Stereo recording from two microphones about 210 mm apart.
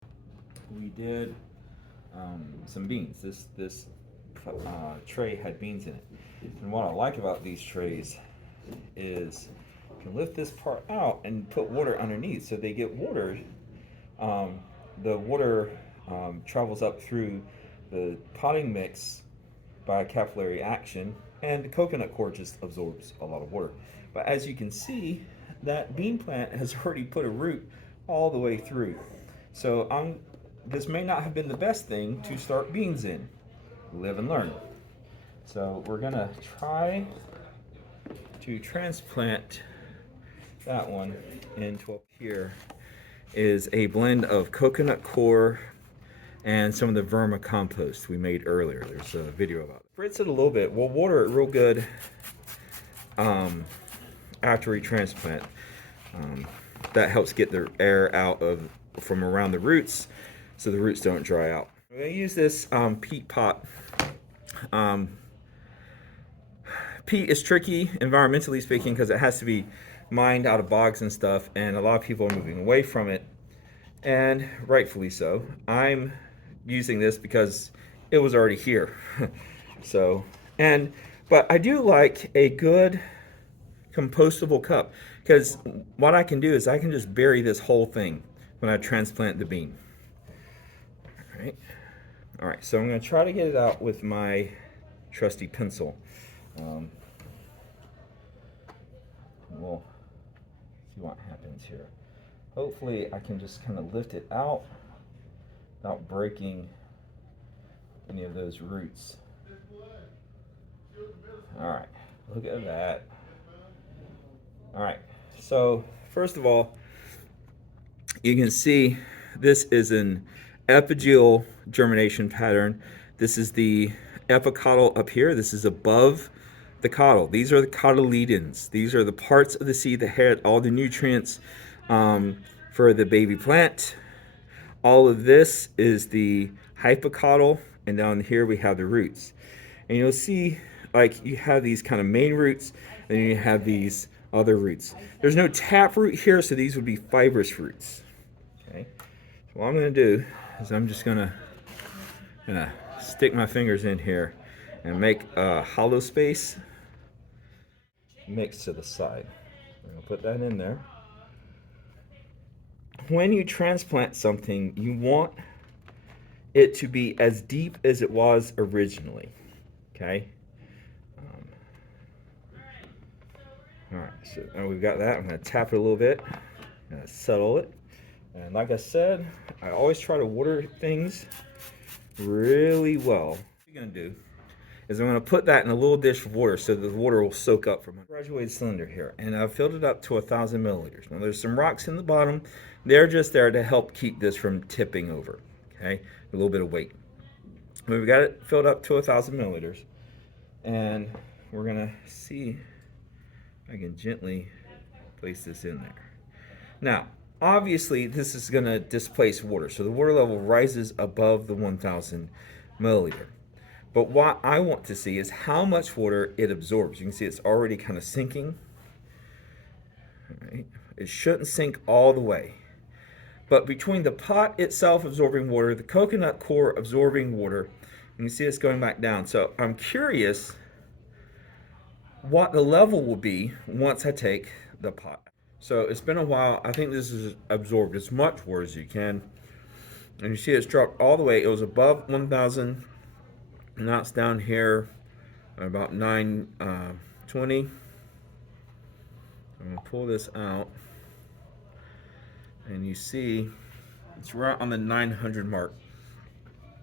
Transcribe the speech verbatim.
we did um, some beans. This this uh, tray had beans in it. And what I like about these trays is you can lift this part out and put water underneath, so they get watered. Um, the water um, travels up through the potting mix by capillary action, and the coconut core just absorbs a lot of water. But as you can see, that bean plant has already put a root all the way through. So I'm, this may not have been the best thing to start beans in. Live and learn. So we're gonna try to transplant that one into up here. Is a blend of coconut core and some of the vermicompost we made earlier. There's a video about it. Spritz it a little bit. We'll water it real good um, after we transplant. Um, that helps get the air out of from around the roots so the roots don't dry out. We're going to use this um, peat pot. Um, peat is tricky, environmentally speaking, because it has to be mined out of bogs and stuff, and a lot of people are moving away from it, and rightfully so. I'm using this because it was already here. So, and but I do like a good compostable cup, because what I can do is I can just bury this whole thing when I transplant the bean. All right, all right. So I'm going to try to get it out with my trusty pencil. Um, we'll see what happens here. Hopefully I can just kind of lift it out without breaking any of those roots. All right, look at that. All right, so first of all, you can see this is an epigeal germination pattern. This is the epicotyl up here. This is above the cotyl. These are the cotyledons. These are the parts of the seed that had all the nutrients um, for the baby plant. All of this is the hypocotyl, and down here we have the roots. And you'll see, like, you have these kind of main roots, and then you have these other roots. There's no tap root here, so these would be fibrous roots. Okay. So what I'm going to do is I'm just going to gonna stick my fingers in here and make a hollow space mix to the side. I'm going to put that in there. When you transplant something, you want it to be as deep as it was originally. Okay? Um, all right, so now we've got that. I'm going to tap it a little bit, I'm going to settle it. And like I said, I always try to water things really well. What I'm going to do is I'm going to put that in a little dish of water so that the water will soak up from a graduated cylinder here. And I've filled it up to a thousand milliliters. Now there's some rocks in the bottom. They're just there to help keep this from tipping over. Okay, a little bit of weight. We've got it filled up to a thousand milliliters. And we're going to see if I can gently place this in there. Now, obviously this is going to displace water. So the water level rises above the one thousand milliliter. But what I want to see is how much water it absorbs. You can see it's already kind of sinking. All right. It shouldn't sink all the way. But between the pot itself absorbing water, the coconut core absorbing water, you can see it's going back down. So I'm curious what the level will be once I take the pot. So it's been a while. I think this has absorbed as much water as you can. And you see it's dropped all the way. It was above one thousand. Now it's down here about nine twenty. I'm going to pull this out. And you see it's right on the nine hundred mark.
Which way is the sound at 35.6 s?
20° left (ahead or behind).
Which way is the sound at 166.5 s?
45° left (ahead or behind).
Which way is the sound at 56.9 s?
60° left (ahead or behind).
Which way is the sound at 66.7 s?
60° left (ahead or behind).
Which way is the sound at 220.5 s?
60° left (ahead or behind).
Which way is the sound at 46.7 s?
55° left (ahead or behind).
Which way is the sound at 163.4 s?
45° left (ahead or behind).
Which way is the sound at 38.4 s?
30° left (ahead or behind).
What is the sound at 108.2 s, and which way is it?
Speech, 25° left (ahead or behind).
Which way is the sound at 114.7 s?
25° left (ahead or behind).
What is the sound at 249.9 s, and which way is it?
Speech, 60° left (ahead or behind).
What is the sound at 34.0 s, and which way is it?
Speech, 30° left (ahead or behind).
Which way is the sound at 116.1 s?
50° left (ahead or behind).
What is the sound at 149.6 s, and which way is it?
Speech, 55° left (ahead or behind).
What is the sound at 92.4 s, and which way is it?
Speech, 60° left (ahead or behind).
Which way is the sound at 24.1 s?
35° left (ahead or behind).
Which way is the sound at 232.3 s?
60° left (ahead or behind).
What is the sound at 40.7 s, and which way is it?
Speech, 40° left (ahead or behind).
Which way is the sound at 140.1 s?
55° left (ahead or behind).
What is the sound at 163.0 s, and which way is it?
Speech, 40° left (ahead or behind).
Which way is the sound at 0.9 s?
30° left (ahead or behind).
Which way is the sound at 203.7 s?
55° left (ahead or behind).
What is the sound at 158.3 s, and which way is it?
Speech, 35° left (ahead or behind).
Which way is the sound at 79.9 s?
45° left (ahead or behind).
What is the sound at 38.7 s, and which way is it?
Speech, 50° left (ahead or behind).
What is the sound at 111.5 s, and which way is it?
A man's voice, 25° left (ahead or behind).